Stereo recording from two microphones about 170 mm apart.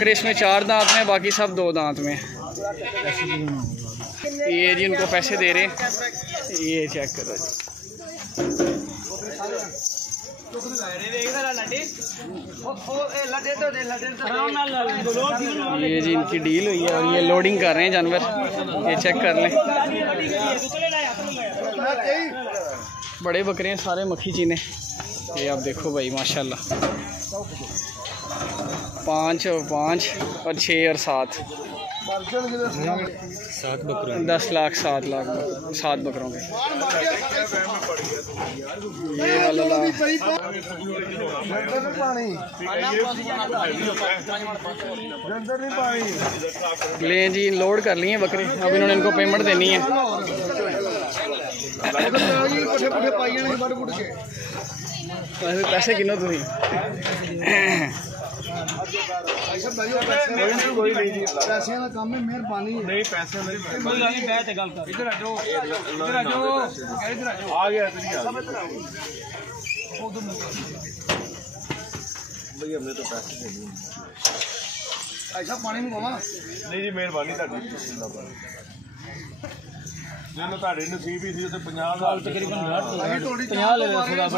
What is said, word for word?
इसमें चार दांत में, बाकी सब दो दांत में। ये जी उनको पैसे दे रहे हैं, ये चेक करो जी। ये जी इनकी डील हुई है और ये लोडिंग कर रहे हैं जानवर, ये चेक कर लें। बड़े बकरे हैं सारे मक्खी चीने, ये आप देखो भाई माशाल्लाह। पाँच और पाँच और छः और सात, सात बकरों, दस लाख सात लाख सात बकरों के। ये वाला ले जी लोड कर लिए बकरे, अब इन्होंने इनको पेमेंट देनी है। पैसे किनो तुम ऐसा पानी मंगवा नहीं जी, मेहरबानी जो नसीब ही सी पंजाब तकरीबन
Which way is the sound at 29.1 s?
Centre (ahead or behind).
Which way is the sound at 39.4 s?
25° left (ahead or behind).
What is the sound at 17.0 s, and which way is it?
A man's voice, 25° right (ahead or behind).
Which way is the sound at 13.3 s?
20° right (ahead or behind).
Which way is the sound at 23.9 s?
25° right (ahead or behind).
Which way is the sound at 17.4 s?
5° right (ahead or behind).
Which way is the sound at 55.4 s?
10° right (ahead or behind).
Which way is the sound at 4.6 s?
5° left (ahead or behind).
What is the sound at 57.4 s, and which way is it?
A man's voice, centre (ahead or behind).